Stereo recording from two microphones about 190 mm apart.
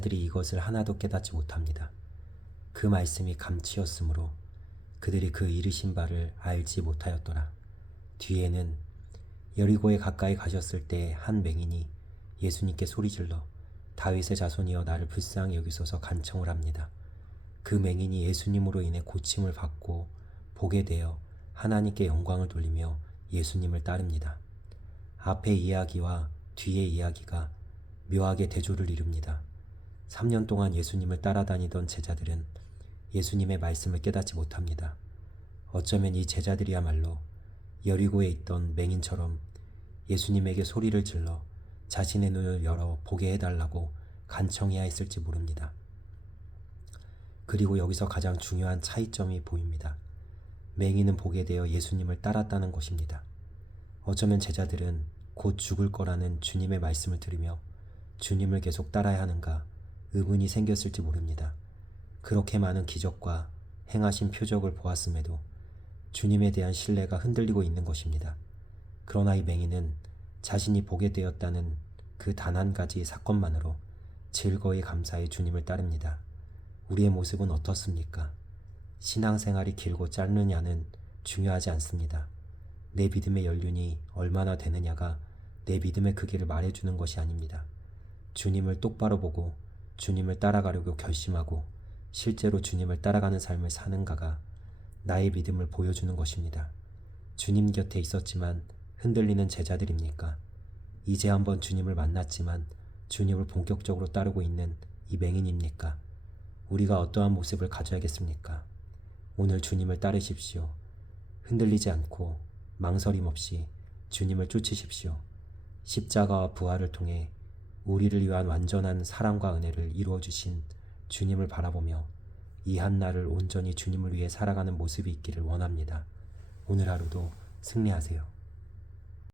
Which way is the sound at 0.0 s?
25° right (ahead or behind).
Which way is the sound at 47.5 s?
25° right (ahead or behind).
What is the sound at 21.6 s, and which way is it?
Speech, 25° right (ahead or behind).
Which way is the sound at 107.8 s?
25° right (ahead or behind).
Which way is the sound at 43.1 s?
25° right (ahead or behind).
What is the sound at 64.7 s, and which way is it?
Speech, 25° right (ahead or behind).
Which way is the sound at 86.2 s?
25° right (ahead or behind).